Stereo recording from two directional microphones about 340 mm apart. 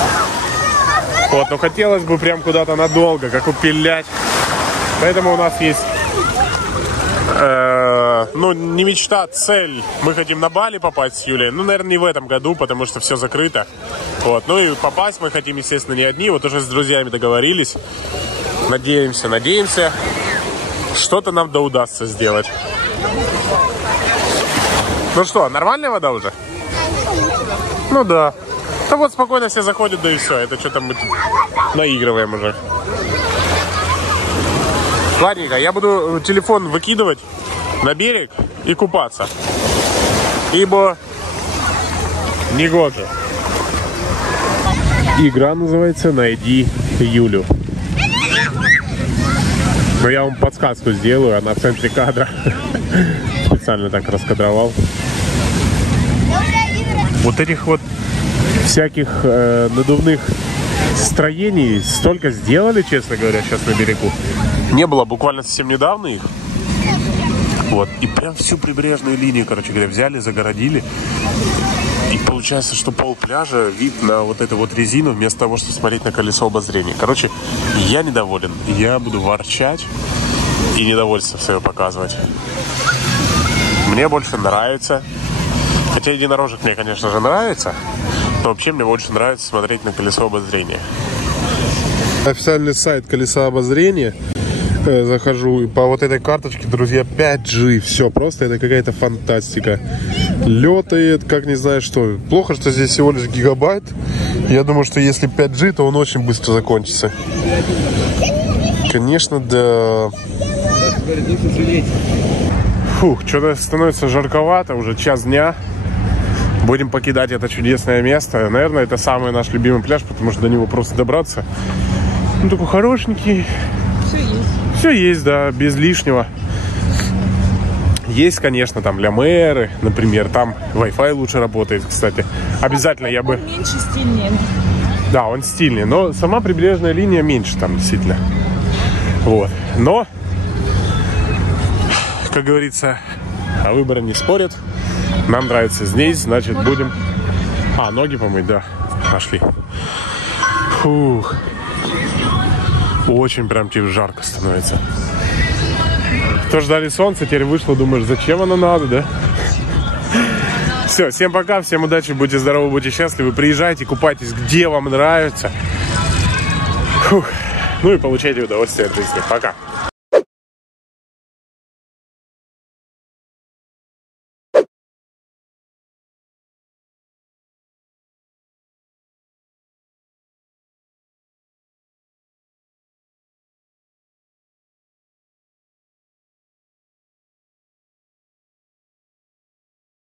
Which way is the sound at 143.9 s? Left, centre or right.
Centre.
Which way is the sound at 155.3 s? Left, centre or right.
Right.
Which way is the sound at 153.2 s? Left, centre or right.
Left.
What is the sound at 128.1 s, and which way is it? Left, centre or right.
Speech, centre.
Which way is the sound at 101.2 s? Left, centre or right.
Centre.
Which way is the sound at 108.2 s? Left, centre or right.
Left.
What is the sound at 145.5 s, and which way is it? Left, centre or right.
Speech, centre.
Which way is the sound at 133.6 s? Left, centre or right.
Centre.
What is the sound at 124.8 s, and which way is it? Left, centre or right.
Speech, centre.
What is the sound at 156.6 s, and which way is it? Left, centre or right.
Speech, centre.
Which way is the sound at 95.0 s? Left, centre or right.
Centre.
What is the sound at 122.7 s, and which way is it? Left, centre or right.
Speech, centre.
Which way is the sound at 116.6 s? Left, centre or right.
Centre.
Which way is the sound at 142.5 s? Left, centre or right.
Left.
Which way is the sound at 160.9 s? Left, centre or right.
Centre.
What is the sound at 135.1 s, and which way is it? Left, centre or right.
Speech, centre.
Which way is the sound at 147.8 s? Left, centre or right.
Left.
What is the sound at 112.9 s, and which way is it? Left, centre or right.
Speech, centre.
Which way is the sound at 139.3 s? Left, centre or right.
Centre.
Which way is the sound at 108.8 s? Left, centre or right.
Centre.